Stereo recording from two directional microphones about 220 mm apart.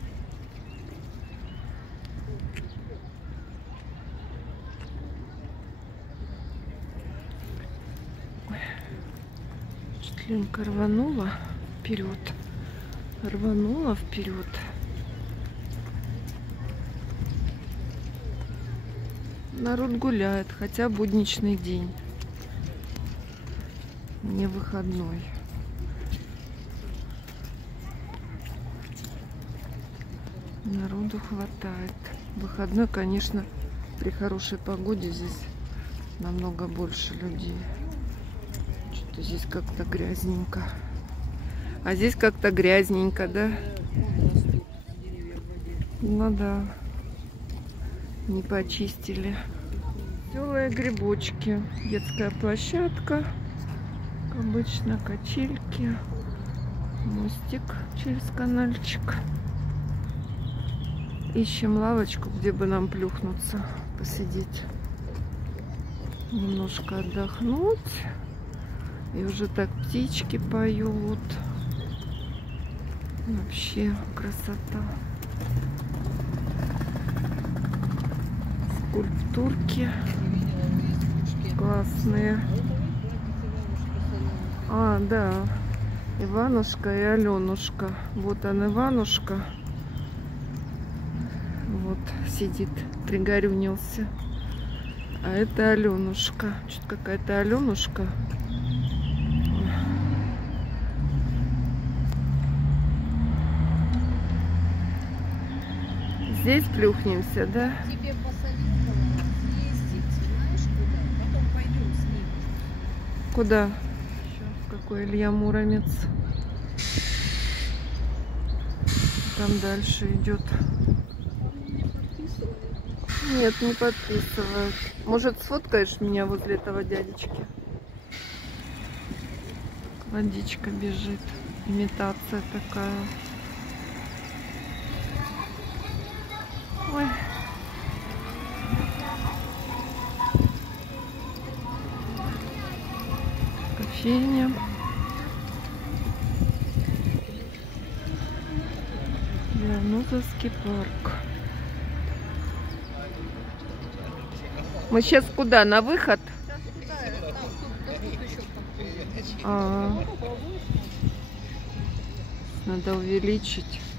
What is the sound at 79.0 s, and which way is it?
Speech, 10° left (ahead or behind).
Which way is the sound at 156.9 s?
40° right (ahead or behind).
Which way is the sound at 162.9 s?
5° left (ahead or behind).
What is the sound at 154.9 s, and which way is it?
Speech, 5° right (ahead or behind).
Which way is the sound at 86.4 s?
15° right (ahead or behind).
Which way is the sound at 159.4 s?
10° right (ahead or behind).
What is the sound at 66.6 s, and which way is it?
Speech, 5° right (ahead or behind).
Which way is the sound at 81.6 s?
Centre (ahead or behind).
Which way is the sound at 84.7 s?
10° right (ahead or behind).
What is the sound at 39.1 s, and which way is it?
Speech, 20° right (ahead or behind).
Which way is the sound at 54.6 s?
5° right (ahead or behind).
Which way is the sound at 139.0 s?
15° left (ahead or behind).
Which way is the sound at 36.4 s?
15° right (ahead or behind).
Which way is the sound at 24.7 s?
15° right (ahead or behind).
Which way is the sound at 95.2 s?
5° left (ahead or behind).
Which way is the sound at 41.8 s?
5° right (ahead or behind).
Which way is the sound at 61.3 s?
5° right (ahead or behind).